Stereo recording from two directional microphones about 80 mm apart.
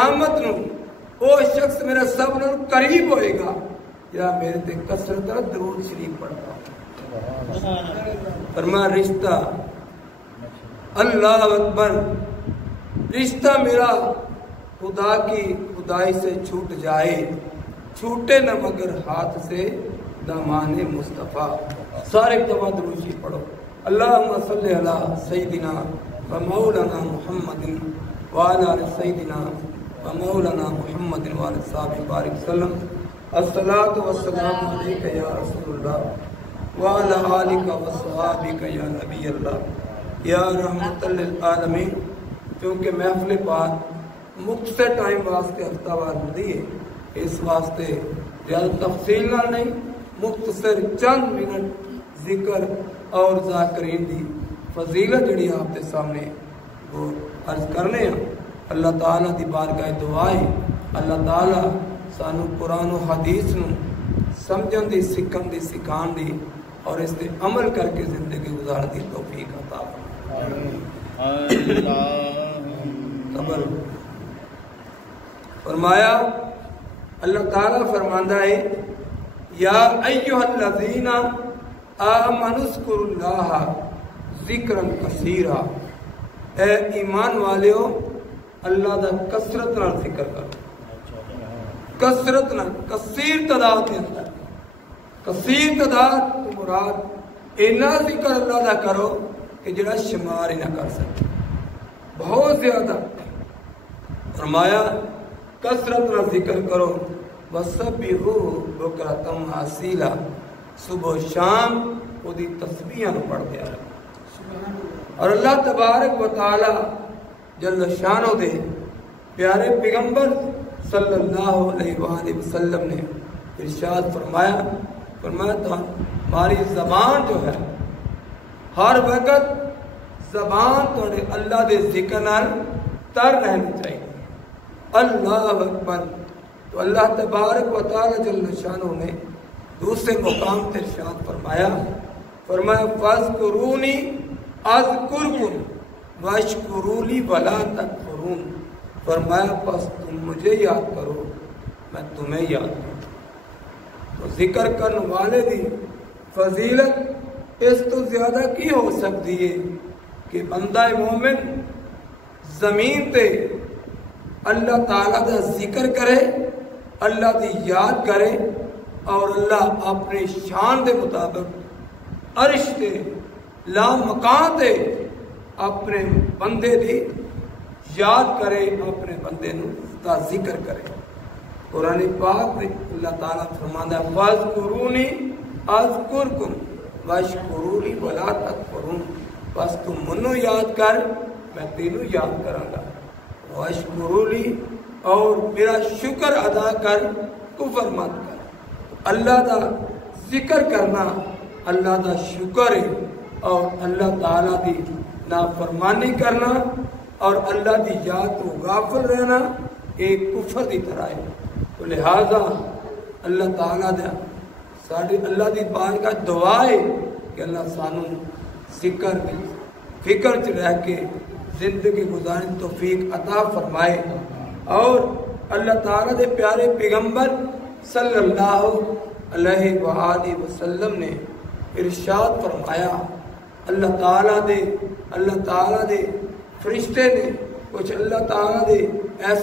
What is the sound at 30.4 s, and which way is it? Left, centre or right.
A man's voice, centre.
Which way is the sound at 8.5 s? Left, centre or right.
Centre.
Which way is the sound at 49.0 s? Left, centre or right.
Centre.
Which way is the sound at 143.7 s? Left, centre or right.
Centre.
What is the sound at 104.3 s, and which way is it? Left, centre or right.
A man's voice, centre.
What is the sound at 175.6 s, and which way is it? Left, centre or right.
A man's voice, centre.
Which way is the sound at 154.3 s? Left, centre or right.
Centre.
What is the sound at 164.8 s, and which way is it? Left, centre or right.
A man's voice, centre.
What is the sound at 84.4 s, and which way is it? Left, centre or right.
A man's voice, centre.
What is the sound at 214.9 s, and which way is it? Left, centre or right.
A man's voice, centre.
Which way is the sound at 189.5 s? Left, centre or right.
Centre.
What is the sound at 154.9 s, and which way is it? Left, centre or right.
A man's voice, centre.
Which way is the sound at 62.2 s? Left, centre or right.
Centre.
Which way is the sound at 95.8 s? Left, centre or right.
Centre.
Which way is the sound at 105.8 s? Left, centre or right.
Centre.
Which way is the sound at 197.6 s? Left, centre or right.
Centre.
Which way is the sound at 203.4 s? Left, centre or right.
Centre.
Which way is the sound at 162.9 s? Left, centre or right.
Centre.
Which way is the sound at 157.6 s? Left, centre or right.
Right.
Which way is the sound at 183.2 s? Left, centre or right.
Centre.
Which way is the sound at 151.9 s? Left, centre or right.
Centre.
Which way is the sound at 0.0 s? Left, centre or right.
Centre.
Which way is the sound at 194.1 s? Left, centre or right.
Centre.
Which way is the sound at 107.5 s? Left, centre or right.
Centre.